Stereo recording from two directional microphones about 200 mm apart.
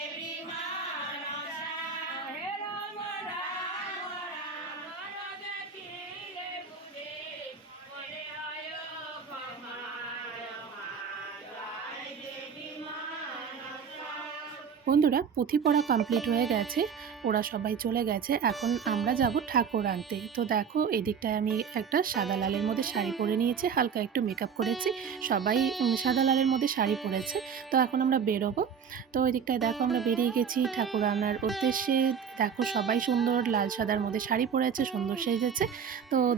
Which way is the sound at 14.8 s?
45° right (ahead or behind).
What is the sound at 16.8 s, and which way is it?
Speech, 50° right (ahead or behind).